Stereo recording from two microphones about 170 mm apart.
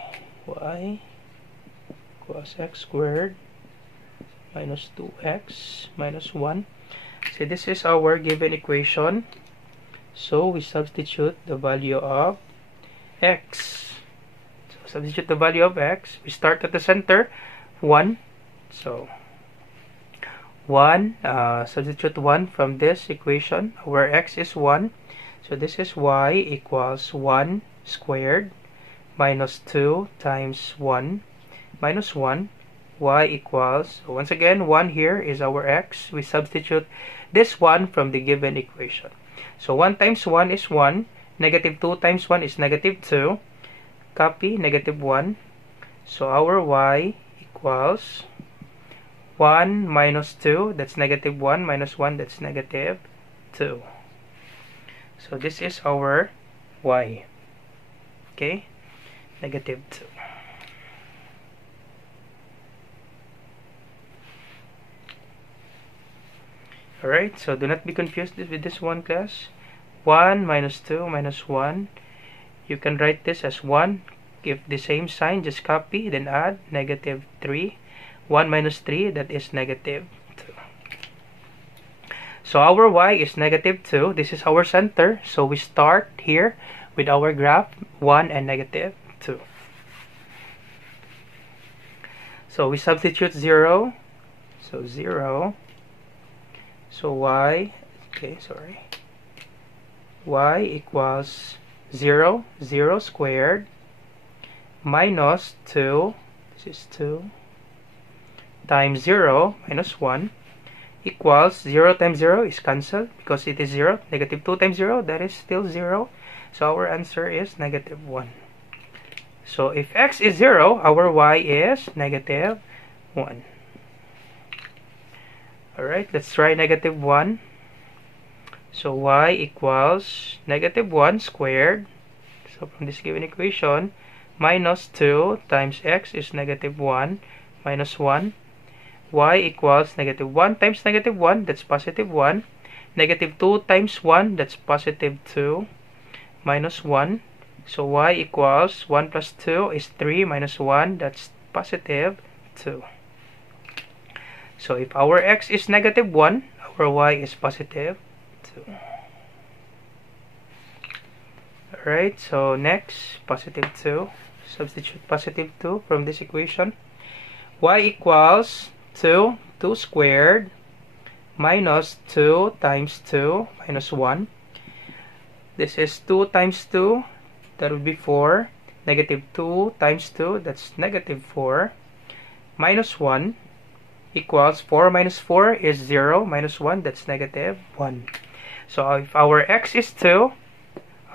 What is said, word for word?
y equals x squared minus two x minus one. So this is our given equation. So we substitute the value of x. So substitute the value of x. We start at the center, one. So one, uh, substitute one from this equation where x is one. So this is y equals one squared minus two times one minus one. Y equals, so once again, one here is our x. We substitute this one from the given equation. So one times one is one. Negative two times one is negative two. Copy negative one. So our y equals one minus two. That's negative one. Minus one. That's negative two. So this is our y. Okay? Negative two. Alright, so do not be confused with this one, class. one minus two minus one. You can write this as one. If the same sign, just copy, then add negative three. one minus three, that is negative two. So our y is negative two. This is our center. So we start here with our graph, one and negative two. So we substitute zero. So zero. So y, okay, sorry, y equals zero, zero squared minus two, this is two, times zero minus one equals zero times zero is cancelled because it is zero. Negative two times zero, that is still zero. So our answer is negative one. So if x is zero, our y is negative one. Alright, let's try negative one. So y equals negative one squared. So from this given equation, minus two times x is negative one minus one. Y equals negative one times negative one, that's positive one. Negative two times one, that's positive two minus one. So y equals one plus two is three minus one, that's positive two. So if our x is negative one, our y is positive two. Alright, so next, positive two. Substitute positive two from this equation. Y equals two, two squared minus two times two minus one. This is two times two, that would be four. Negative two times two, that's negative four. Minus one. Equals four minus four is zero, minus one, that's negative one. So if our x is two,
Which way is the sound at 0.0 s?
35° left (ahead or behind).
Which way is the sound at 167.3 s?
25° left (ahead or behind).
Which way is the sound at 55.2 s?
Centre (ahead or behind).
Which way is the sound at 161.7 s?
10° left (ahead or behind).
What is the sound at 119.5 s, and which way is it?
Speech, 10° left (ahead or behind).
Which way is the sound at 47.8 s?
15° left (ahead or behind).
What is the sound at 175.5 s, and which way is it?
Speech, 20° left (ahead or behind).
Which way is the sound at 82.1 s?
10° left (ahead or behind).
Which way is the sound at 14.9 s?
10° left (ahead or behind).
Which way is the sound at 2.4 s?
30° left (ahead or behind).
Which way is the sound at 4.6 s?
30° left (ahead or behind).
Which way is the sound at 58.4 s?
Centre (ahead or behind).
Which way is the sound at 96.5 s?
20° left (ahead or behind).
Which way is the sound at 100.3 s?
20° left (ahead or behind).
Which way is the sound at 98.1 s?
15° left (ahead or behind).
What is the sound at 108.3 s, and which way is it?
Speech, 15° left (ahead or behind).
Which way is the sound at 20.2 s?
15° left (ahead or behind).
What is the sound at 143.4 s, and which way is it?
Speech, 5° left (ahead or behind).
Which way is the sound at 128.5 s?
5° left (ahead or behind).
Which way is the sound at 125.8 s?
10° left (ahead or behind).